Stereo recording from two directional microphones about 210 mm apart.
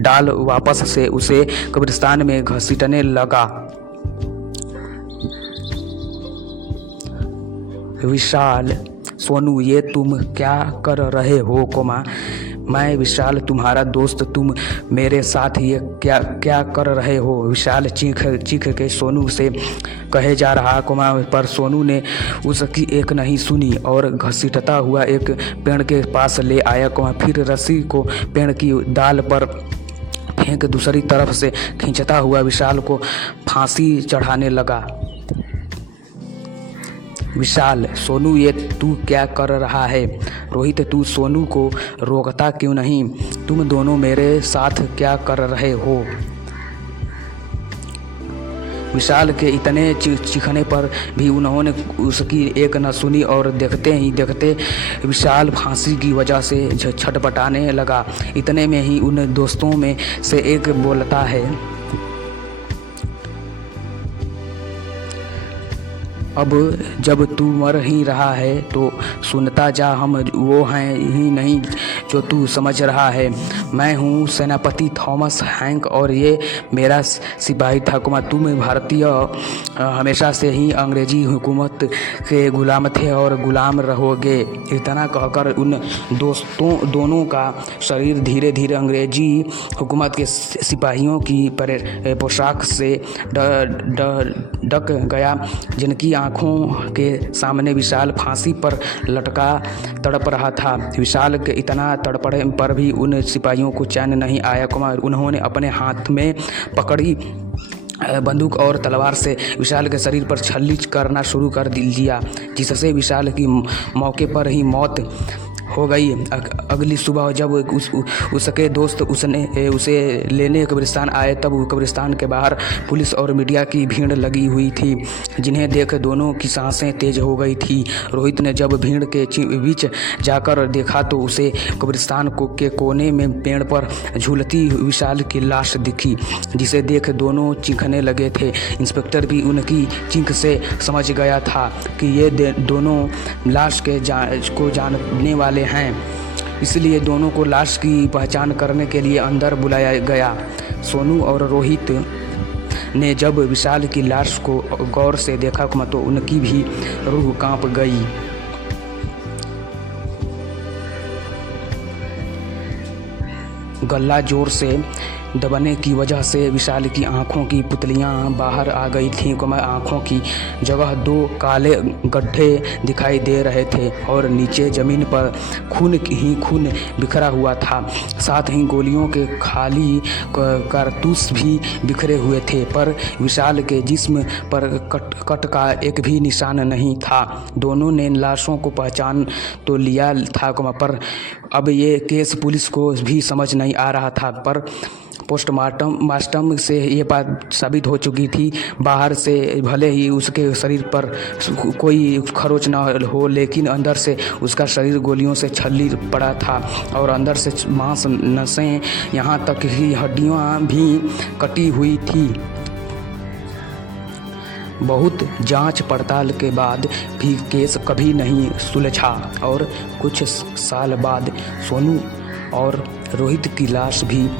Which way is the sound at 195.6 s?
40° right (ahead or behind).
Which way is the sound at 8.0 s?
45° right (ahead or behind).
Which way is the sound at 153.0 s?
45° right (ahead or behind).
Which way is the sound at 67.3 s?
45° right (ahead or behind).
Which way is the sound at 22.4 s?
45° right (ahead or behind).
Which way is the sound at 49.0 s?
45° right (ahead or behind).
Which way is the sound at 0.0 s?
45° right (ahead or behind).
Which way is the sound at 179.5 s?
40° right (ahead or behind).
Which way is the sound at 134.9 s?
45° right (ahead or behind).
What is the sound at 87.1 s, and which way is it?
Speech, 35° right (ahead or behind).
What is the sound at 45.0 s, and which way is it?
Speech, 45° right (ahead or behind).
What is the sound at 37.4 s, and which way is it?
Speech, 45° right (ahead or behind).